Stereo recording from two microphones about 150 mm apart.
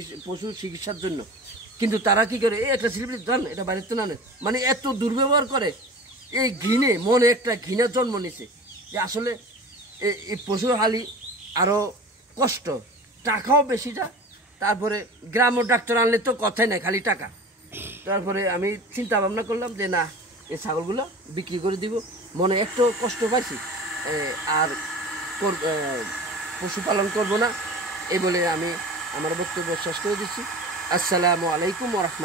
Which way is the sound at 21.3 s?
35° right (ahead or behind).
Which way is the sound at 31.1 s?
25° right (ahead or behind).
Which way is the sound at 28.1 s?
20° right (ahead or behind).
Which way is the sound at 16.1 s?
20° right (ahead or behind).